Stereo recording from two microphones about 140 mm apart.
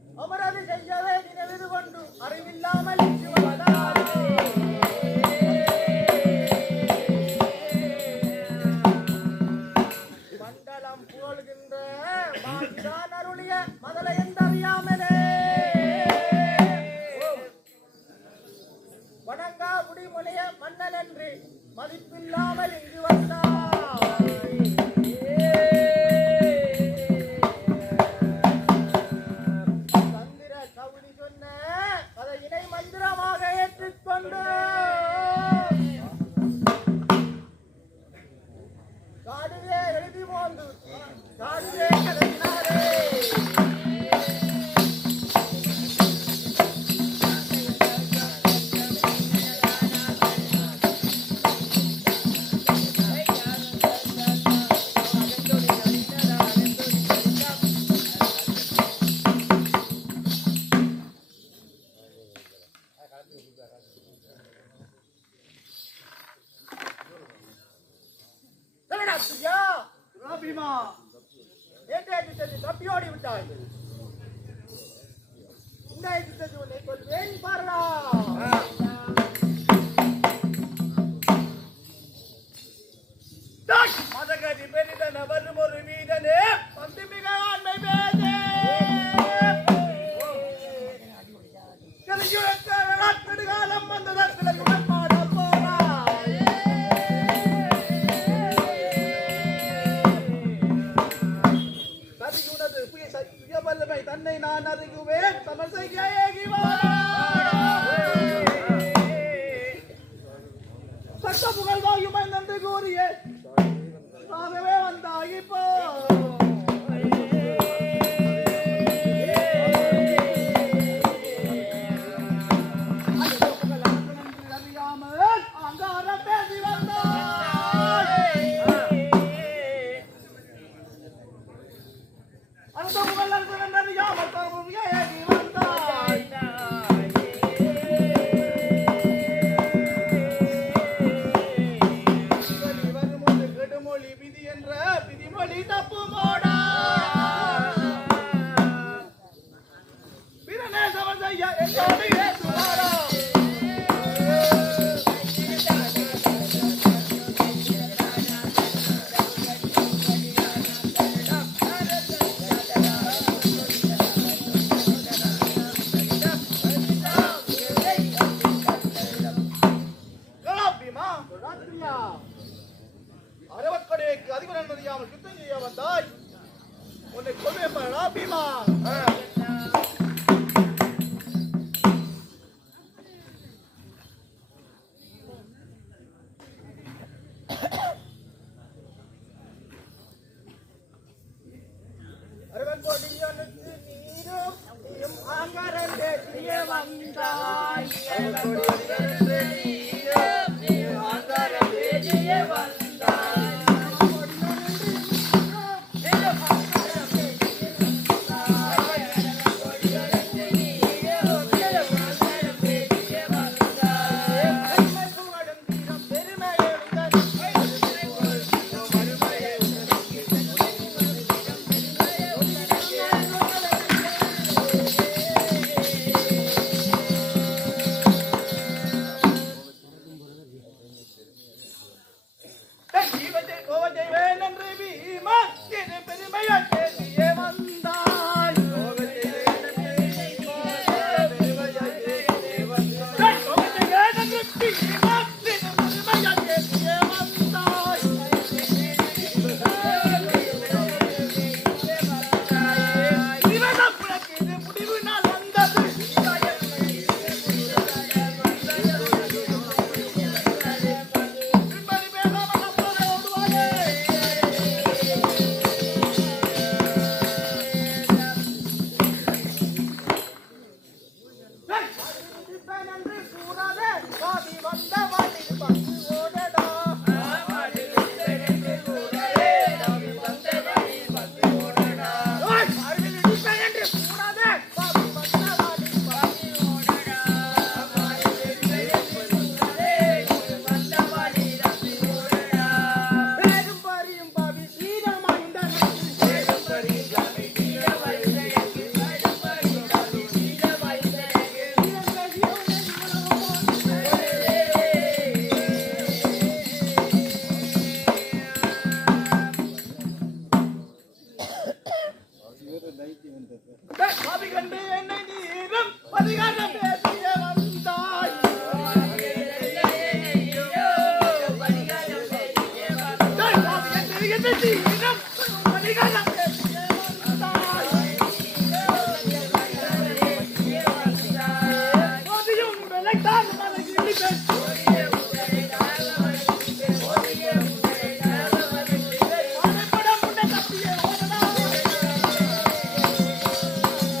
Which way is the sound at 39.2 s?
15° left (ahead or behind).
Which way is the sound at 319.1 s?
5° right (ahead or behind).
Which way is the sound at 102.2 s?
20° left (ahead or behind).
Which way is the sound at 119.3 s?
10° right (ahead or behind).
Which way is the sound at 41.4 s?
15° left (ahead or behind).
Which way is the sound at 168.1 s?
15° right (ahead or behind).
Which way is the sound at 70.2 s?
15° right (ahead or behind).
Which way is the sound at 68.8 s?
15° left (ahead or behind).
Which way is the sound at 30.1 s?
15° left (ahead or behind).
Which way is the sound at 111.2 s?
20° left (ahead or behind).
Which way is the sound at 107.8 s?
Centre (ahead or behind).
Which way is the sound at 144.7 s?
10° right (ahead or behind).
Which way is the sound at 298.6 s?
15° right (ahead or behind).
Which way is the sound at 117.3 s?
5° left (ahead or behind).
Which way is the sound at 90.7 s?
20° left (ahead or behind).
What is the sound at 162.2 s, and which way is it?
Music, 15° right (ahead or behind).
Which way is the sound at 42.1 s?
10° right (ahead or behind).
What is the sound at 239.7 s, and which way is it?
Music, centre (ahead or behind).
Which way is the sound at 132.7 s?
15° right (ahead or behind).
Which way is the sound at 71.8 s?
15° left (ahead or behind).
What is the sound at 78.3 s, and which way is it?
Music, 10° right (ahead or behind).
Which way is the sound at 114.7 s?
15° left (ahead or behind).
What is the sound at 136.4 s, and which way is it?
Music, 5° right (ahead or behind).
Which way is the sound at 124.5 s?
10° right (ahead or behind).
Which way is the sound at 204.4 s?
5° right (ahead or behind).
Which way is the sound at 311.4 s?
30° right (ahead or behind).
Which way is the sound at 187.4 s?
35° right (ahead or behind).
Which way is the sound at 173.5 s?
Centre (ahead or behind).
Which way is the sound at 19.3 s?
15° left (ahead or behind).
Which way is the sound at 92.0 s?
20° left (ahead or behind).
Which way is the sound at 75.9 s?
20° left (ahead or behind).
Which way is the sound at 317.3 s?
5° left (ahead or behind).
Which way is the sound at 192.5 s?
20° left (ahead or behind).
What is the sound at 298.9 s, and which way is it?
Music, centre (ahead or behind).